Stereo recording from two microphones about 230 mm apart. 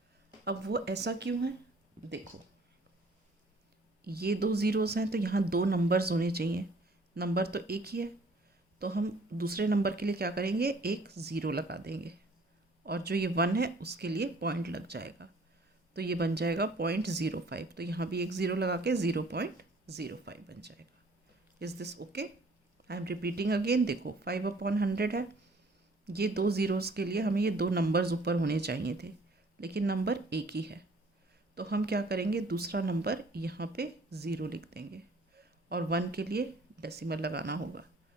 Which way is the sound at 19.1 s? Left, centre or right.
Right.